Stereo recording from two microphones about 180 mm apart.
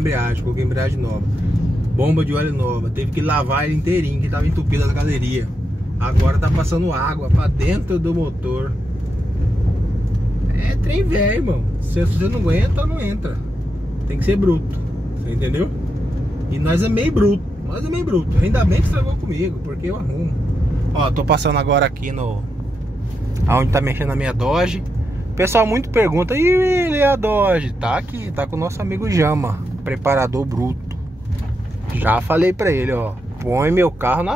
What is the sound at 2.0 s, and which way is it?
Speech, 10° right (ahead or behind).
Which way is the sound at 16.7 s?
10° right (ahead or behind).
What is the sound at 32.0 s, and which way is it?
Speech, 10° right (ahead or behind).